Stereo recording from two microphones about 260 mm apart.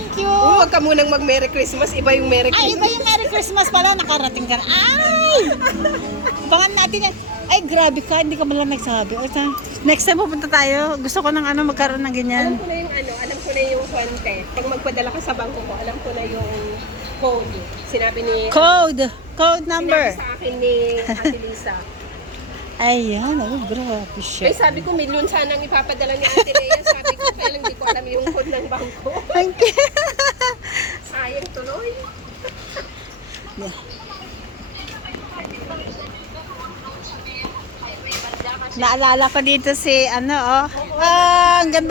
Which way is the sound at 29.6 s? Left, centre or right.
Centre.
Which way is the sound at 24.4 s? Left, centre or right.
Right.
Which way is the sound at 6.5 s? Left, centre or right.
Right.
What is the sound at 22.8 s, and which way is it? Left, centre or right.
A woman's voice, right.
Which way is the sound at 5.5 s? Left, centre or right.
Right.